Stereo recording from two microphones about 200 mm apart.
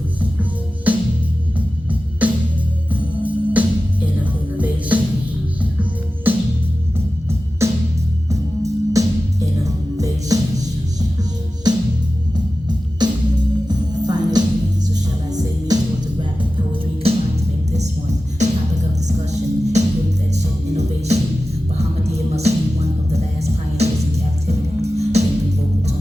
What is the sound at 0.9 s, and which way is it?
Music, 5° right (ahead or behind).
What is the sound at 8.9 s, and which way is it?
Music, 15° right (ahead or behind).